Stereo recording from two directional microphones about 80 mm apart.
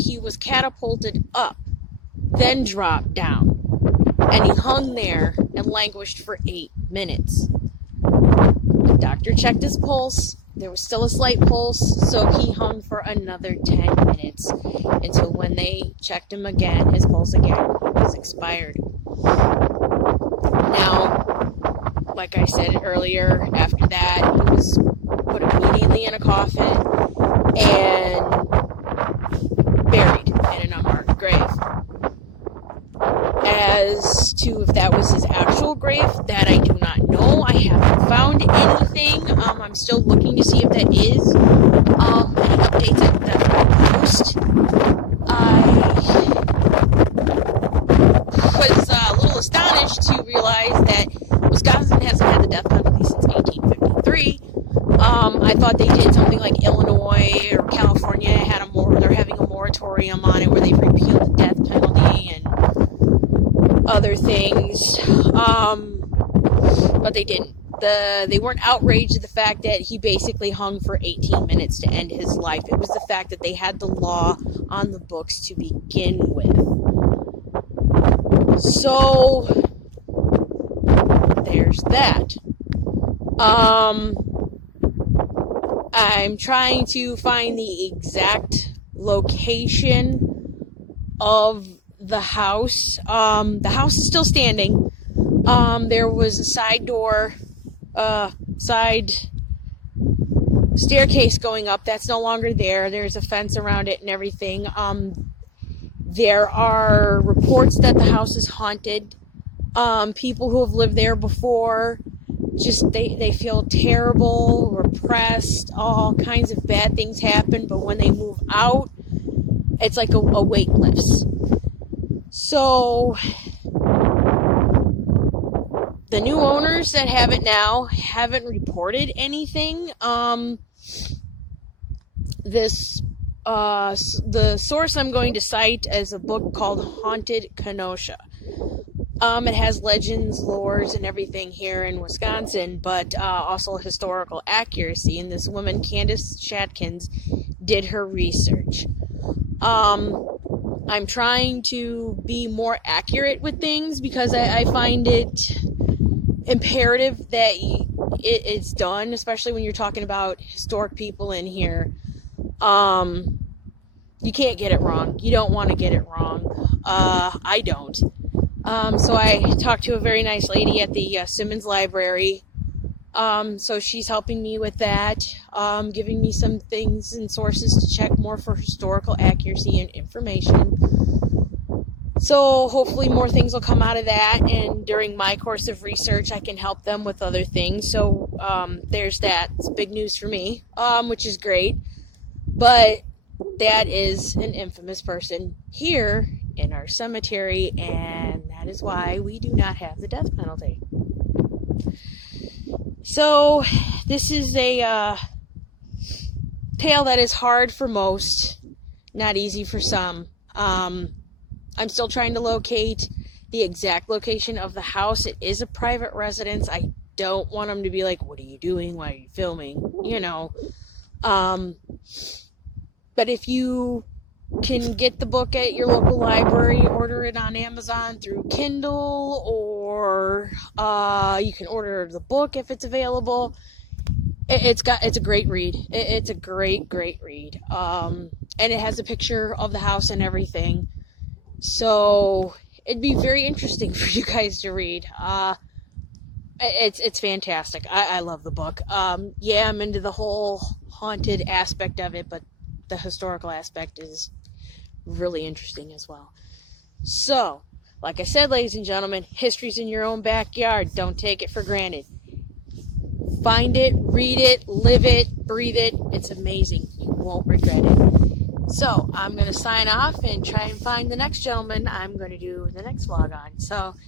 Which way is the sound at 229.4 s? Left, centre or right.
Left.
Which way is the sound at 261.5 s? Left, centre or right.
Left.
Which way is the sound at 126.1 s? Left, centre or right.
Left.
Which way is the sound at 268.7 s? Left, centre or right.
Left.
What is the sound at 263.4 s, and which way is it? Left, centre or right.
Speech, left.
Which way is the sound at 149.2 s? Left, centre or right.
Left.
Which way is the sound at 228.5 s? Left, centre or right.
Left.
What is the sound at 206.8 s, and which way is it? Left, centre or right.
A woman's voice, left.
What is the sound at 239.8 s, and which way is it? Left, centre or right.
Speech, left.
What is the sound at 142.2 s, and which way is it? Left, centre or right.
Speech, left.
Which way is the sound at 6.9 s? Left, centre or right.
Centre.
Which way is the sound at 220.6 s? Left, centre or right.
Left.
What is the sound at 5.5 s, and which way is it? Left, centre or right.
Speech, left.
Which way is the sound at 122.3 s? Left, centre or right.
Left.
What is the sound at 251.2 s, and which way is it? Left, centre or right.
Speech, left.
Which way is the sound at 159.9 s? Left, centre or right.
Left.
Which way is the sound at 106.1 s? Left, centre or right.
Left.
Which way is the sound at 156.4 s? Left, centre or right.
Left.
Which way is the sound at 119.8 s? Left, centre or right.
Left.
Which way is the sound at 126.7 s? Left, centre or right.
Left.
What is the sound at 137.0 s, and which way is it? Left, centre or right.
Speech, left.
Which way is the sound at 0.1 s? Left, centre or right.
Left.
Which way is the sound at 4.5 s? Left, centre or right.
Left.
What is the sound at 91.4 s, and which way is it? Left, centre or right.
Speech, left.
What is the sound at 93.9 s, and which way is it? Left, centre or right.
Speech, left.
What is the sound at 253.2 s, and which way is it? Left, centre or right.
Speech, left.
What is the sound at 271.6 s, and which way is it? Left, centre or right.
Speech, centre.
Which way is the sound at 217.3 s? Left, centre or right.
Left.